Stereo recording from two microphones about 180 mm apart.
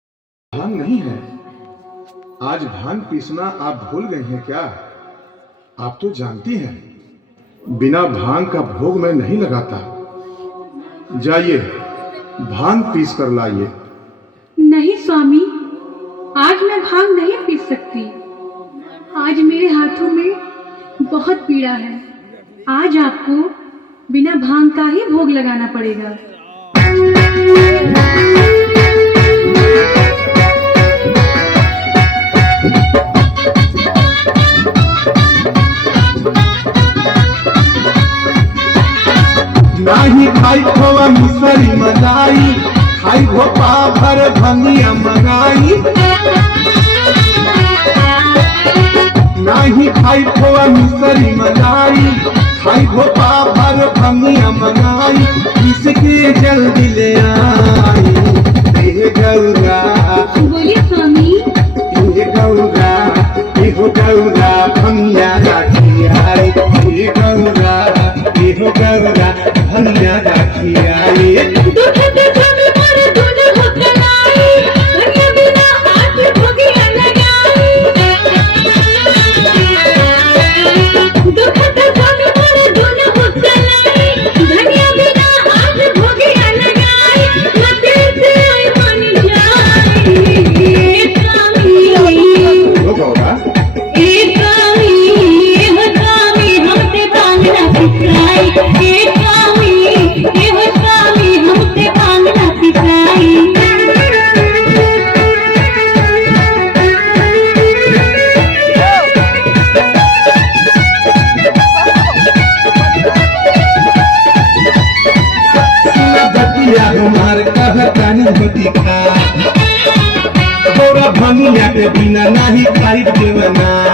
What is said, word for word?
भांग नहीं है। आज भांग पीसना आप भूल गई हैं क्या? आप तो जानती हैं बिना भांग का भोग मैं नहीं लगाता। जाइए भांग पीस कर लाइए। नहीं स्वामी, आज मैं भांग नहीं पीस सकती। आज मेरे हाथों में बहुत पीड़ा है। आज आपको बिना भांग का ही भोग लगाना पड़ेगा। नाही खाई खोवा मिसरी मलाई, खाई घोपा भर भंगिया मंगाई। नाही खाई खोवा मिसरी मलाई, खाई घोपा भर भंगिया मंगाई। इसके जल्दी ले आई हे गौरा। बोलिए स्वामी। हे गौरा, हे गौरा भंगिया राखी आई। हे गौरा, हे गौरा भंगिया राखी आई। दुख के जग पर दूध हो कलाई, दुनिया बिना हाथ भोगिया लगाई। दुख के जग पर दूध हो कलाई, दुनिया बिना हाथ भोगिया लगाई। मते से आई मन जाई ए स्वामी। हो गौरा ए स्वामी, हो स्वामी हमसे भांग ना पिसाई। ए स्वामी, ए हो स्वामी हमसे भांग ना पिसाई। हमार कहतानी होती खा, तोरा भंगिया के बिना नहीं खाई देवना।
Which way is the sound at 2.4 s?
20° right (ahead or behind).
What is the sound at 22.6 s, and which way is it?
A woman's voice, 15° right (ahead or behind).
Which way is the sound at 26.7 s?
15° right (ahead or behind).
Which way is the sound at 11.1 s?
15° right (ahead or behind).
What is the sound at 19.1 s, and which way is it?
A woman's voice, 15° right (ahead or behind).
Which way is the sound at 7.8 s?
15° right (ahead or behind).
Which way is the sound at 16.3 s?
15° right (ahead or behind).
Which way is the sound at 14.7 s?
15° right (ahead or behind).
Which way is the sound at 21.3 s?
15° right (ahead or behind).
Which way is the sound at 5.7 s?
15° right (ahead or behind).